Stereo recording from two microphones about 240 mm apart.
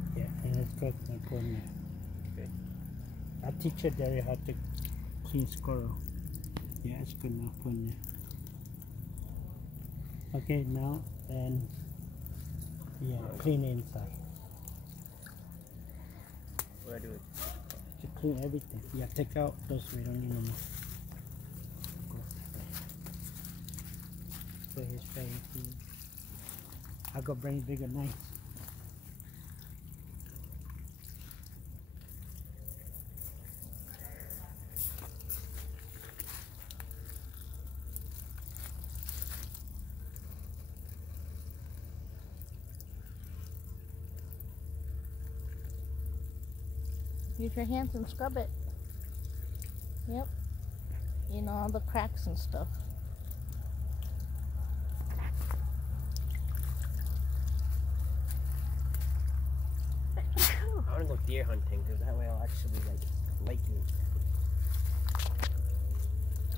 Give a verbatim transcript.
Yeah, and it's got like one. Okay. I teach it there how to clean squirrel. Yeah, it's good enough one there. Okay, now and yeah, clean inside. Where do it? To clean everything. Yeah, take out those we don't need anymore. For his face. I go bring bigger knife. Use your hands and scrub it. Yep. You know, all the cracks and stuff. I want to go deer hunting because that way I'll actually like like you.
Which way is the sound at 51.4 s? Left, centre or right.
Centre.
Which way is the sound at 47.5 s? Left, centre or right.
Centre.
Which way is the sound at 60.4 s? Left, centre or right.
Centre.